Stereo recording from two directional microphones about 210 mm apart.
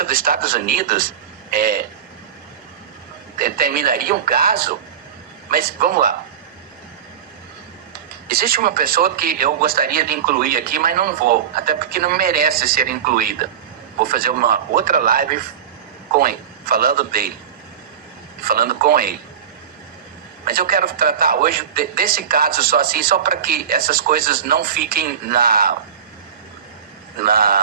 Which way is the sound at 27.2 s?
45° right (ahead or behind).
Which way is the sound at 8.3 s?
45° right (ahead or behind).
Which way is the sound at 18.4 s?
45° right (ahead or behind).